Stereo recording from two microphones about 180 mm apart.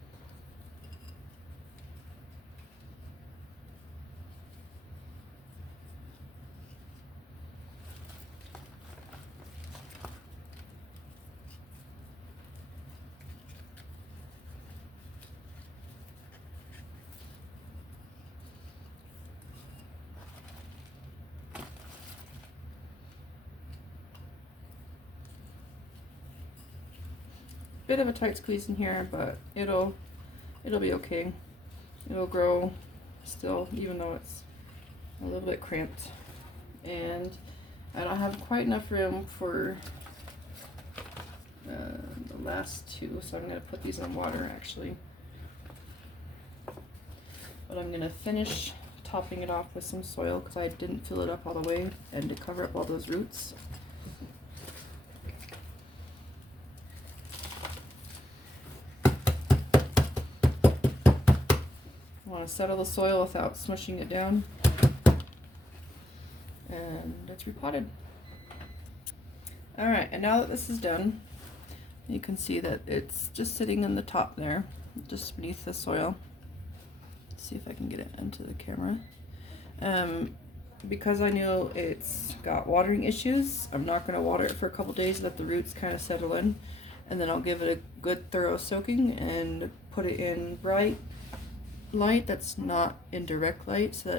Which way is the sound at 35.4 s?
40° left (ahead or behind).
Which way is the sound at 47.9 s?
30° left (ahead or behind).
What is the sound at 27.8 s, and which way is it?
Speech, 35° left (ahead or behind).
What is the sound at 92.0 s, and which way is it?
Speech, 35° left (ahead or behind).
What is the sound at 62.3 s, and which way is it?
Speech, 30° left (ahead or behind).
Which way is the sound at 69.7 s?
40° left (ahead or behind).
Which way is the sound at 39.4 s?
15° left (ahead or behind).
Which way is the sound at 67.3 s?
30° left (ahead or behind).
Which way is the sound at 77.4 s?
40° left (ahead or behind).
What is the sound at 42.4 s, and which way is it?
Speech, 25° left (ahead or behind).